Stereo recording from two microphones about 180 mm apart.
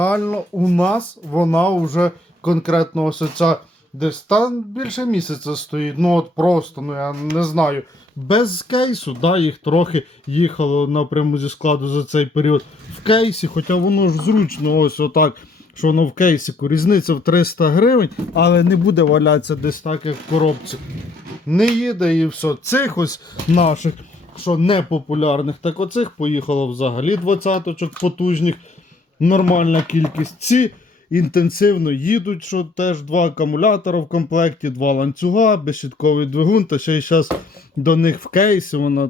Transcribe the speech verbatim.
Реально у нас вона вже конкретно ось ця десь там більше місяця стоїть. Ну от просто, ну я не знаю. Без кейсу, да, їх трохи їхало напряму зі складу за цей період в кейсі, хоча воно ж зручно ось отак, що воно в кейсику. Різниця в триста гривень, але не буде валятися десь так, як в коробці. Не їде і все. Цих ось наших, що не популярних, так оцих поїхало взагалі двадцяточок потужних, нормальна кількість. Ці інтенсивно їдуть, що теж два акумулятора в комплекті, два ланцюга, безщітковий двигун, та ще й зараз до них в кейсі вона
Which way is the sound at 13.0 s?
30° left (ahead or behind).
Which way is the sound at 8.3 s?
30° left (ahead or behind).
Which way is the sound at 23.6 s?
40° left (ahead or behind).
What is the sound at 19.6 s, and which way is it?
Speech, 45° left (ahead or behind).